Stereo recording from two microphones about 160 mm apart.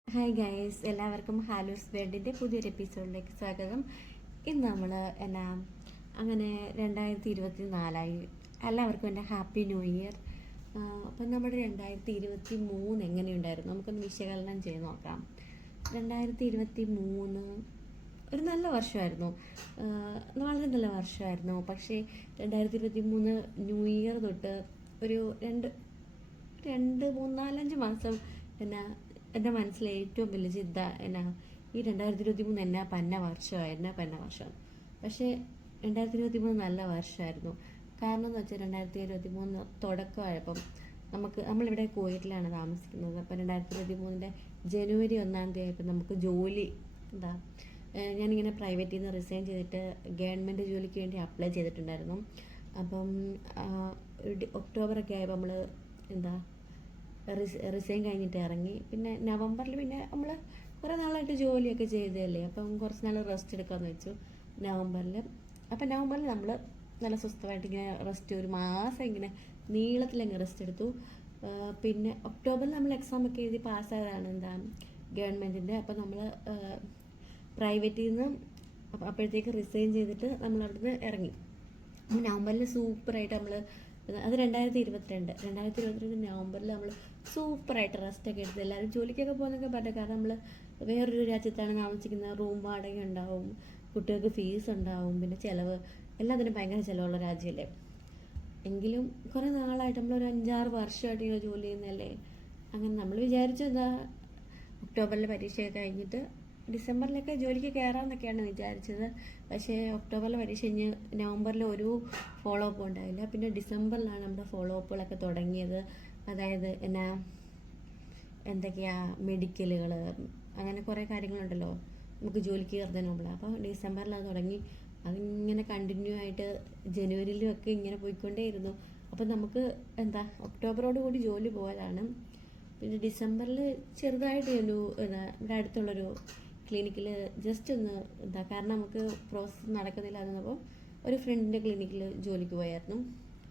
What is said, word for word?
Hi guys, എല്ലാവർക്കും ഹാലൂസ് വേൾഡിൻ്റെ പുതിയൊരു എപ്പിസോഡിലേക്ക് സ്വാഗതം. ഇന്ന് നമ്മൾ എന്നാ അങ്ങനെ രണ്ടായിരത്തി ഇരുപത്തി നാലായി. എല്ലാവർക്കും എൻ്റെ ഹാപ്പി ന്യൂ ഇയർ. അപ്പം നമ്മുടെ രണ്ടായിരത്തി ഇരുപത്തി മൂന്ന് എങ്ങനെയുണ്ടായിരുന്നു നമുക്കൊന്ന് വിശകലനം ചെയ്ത് നോക്കാം. രണ്ടായിരത്തി ഇരുപത്തി മൂന്ന് ഒരു നല്ല വർഷമായിരുന്നു, വളരെ നല്ല വർഷമായിരുന്നു. പക്ഷേ രണ്ടായിരത്തി ഇരുപത്തി മൂന്ന് ന്യൂ ഇയർ തൊട്ട് ഒരു രണ്ട് രണ്ട് മൂന്നാലഞ്ച് മാസം എന്നാ എൻ്റെ മനസ്സിലെ ഏറ്റവും വലിയ ചിന്ത എന്നാ ഈ രണ്ടായിരത്തി ഇരുപത്തി മൂന്ന് എന്നാ പന്ന വർഷമാണ് എന്നാ പന്ന വർഷം. പക്ഷേ രണ്ടായിരത്തി ഇരുപത്തി മൂന്ന് നല്ല വർഷമായിരുന്നു. കാരണം എന്ന് വെച്ചാൽ രണ്ടായിരത്തി ഇരുപത്തി മൂന്ന് തുടക്കമായപ്പം നമുക്ക് നമ്മളിവിടെ കുവൈറ്റിലാണ് താമസിക്കുന്നത്. അപ്പം രണ്ടായിരത്തി ഇരുപത്തി മൂന്നിൻ്റെ ജനുവരി ഒന്നാം തീയതി ആയപ്പോൾ നമുക്ക് ജോലി എന്താ ഞാനിങ്ങനെ പ്രൈവറ്റിൽ നിന്ന് റിസൈൻ ചെയ്തിട്ട് ഗവൺമെൻറ് ജോലിക്ക് വേണ്ടി അപ്ലൈ ചെയ്തിട്ടുണ്ടായിരുന്നു. അപ്പം ഒക്ടോബറൊക്കെ ആയപ്പോൾ നമ്മൾ എന്താ റിസൈൻ കഴിഞ്ഞിട്ട് ഇറങ്ങി. പിന്നെ നവംബറിൽ പിന്നെ നമ്മൾ കുറേ നാളായിട്ട് ജോലിയൊക്കെ ചെയ്തതല്ലേ, അപ്പം കുറച്ച് നാൾ റെസ്റ്റ് എടുക്കാമെന്ന് വെച്ചു നവംബറിൽ. അപ്പം നവംബറിൽ നമ്മൾ നല്ല സ്വസ്ഥമായിട്ട് ഇങ്ങനെ റെസ്റ്റ് ഒരു മാസം ഇങ്ങനെ നീളത്തിലങ്ങ് റെസ്റ്റ് എടുത്തു. പിന്നെ ഒക്ടോബറിൽ നമ്മൾ എക്സാമൊക്കെ എഴുതി പാസ്സായതാണ് എന്താ ഗവൺമെൻറ്റിൻ്റെ. അപ്പം നമ്മൾ പ്രൈവറ്റിൽ നിന്ന് അപ്പോഴത്തേക്ക് റിസൈൻ ചെയ്തിട്ട് നമ്മൾ അവിടുന്ന് ഇറങ്ങി. നവംബറിൽ സൂപ്പറായിട്ട് നമ്മൾ അത് രണ്ടായിരത്തി ഇരുപത്തിരണ്ട് രണ്ടായിരത്തി ഇരുപത്തിരണ്ട് നവംബറിൽ നമ്മൾ സൂപ്പറായിട്ട് റെസ്റ്റൊക്കെ എടുത്ത് എല്ലാവരും ജോലിക്കൊക്കെ പോകുന്നൊക്കെ പറഞ്ഞു. കാരണം നമ്മൾ വേറൊരു രാജ്യത്താണ് താമസിക്കുന്നത്, റൂം വാടക ഉണ്ടാവും, കുട്ടികൾക്ക് ഫീസ് ഉണ്ടാവും, പിന്നെ ചിലവ് എല്ലാത്തിനും ഭയങ്കര ചിലവുള്ള രാജ്യമല്ലേ. എങ്കിലും കുറേ നാളായിട്ട് നമ്മളൊരു അഞ്ചാറ് വർഷമായിട്ട് ഇങ്ങനെ ജോലി ചെയ്യുന്നതല്ലേ. അങ്ങനെ നമ്മൾ വിചാരിച്ചു എന്താ ഒക്ടോബറിൽ പരീക്ഷയൊക്കെ കഴിഞ്ഞിട്ട് ഡിസംബറിലൊക്കെ ജോലിക്ക് കയറാമെന്നൊക്കെയാണ് വിചാരിച്ചത്. പക്ഷേ ഒക്ടോബറിൽ പരീക്ഷ കഴിഞ്ഞ് നവംബറിൽ ഒരു ഫോളോ അപ്പ് ഉണ്ടായില്ല. പിന്നെ ഡിസംബറിലാണ് നമ്മുടെ ഫോളോ അപ്പുകളൊക്കെ തുടങ്ങിയത്. അതായത് എന്നാ എന്തൊക്കെയാ മെഡിക്കലുകൾ അങ്ങനെ കുറേ കാര്യങ്ങളുണ്ടല്ലോ നമുക്ക് ജോലിക്ക് കയറുന്നതിനുള്ള. അപ്പോൾ ഡിസംബറിൽ അത് തുടങ്ങി. അതിങ്ങനെ കണ്ടിന്യൂ ആയിട്ട് ജനുവരിയിലും ഒക്കെ ഇങ്ങനെ പോയിക്കൊണ്ടേയിരുന്നു. അപ്പോൾ നമുക്ക് എന്താ ഒക്ടോബറോട് കൂടി ജോലി പോയതാണ്. പിന്നെ ഡിസംബറിൽ ചെറുതായിട്ട് ഒരു എന്താ ഇവിടെ അടുത്തുള്ളൊരു ക്ലിനിക്കിൽ ജസ്റ്റ് ഒന്ന് എന്താ കാരണം നമുക്ക് പ്രോസസ്സ് നടക്കുന്നില്ല എന്നപ്പോൾ ഒരു ഫ്രണ്ടിൻ്റെ ക്ലിനിക്കിൽ ജോലിക്ക് പോയായിരുന്നു.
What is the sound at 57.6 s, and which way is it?
A woman's voice, 15° left (ahead or behind).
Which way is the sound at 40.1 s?
15° left (ahead or behind).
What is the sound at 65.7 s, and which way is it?
A woman's voice, 15° left (ahead or behind).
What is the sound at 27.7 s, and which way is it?
A woman's voice, 15° left (ahead or behind).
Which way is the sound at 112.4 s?
15° left (ahead or behind).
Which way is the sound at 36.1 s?
15° left (ahead or behind).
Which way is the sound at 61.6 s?
45° right (ahead or behind).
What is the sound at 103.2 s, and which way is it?
A woman's voice, 15° left (ahead or behind).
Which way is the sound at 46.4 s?
45° right (ahead or behind).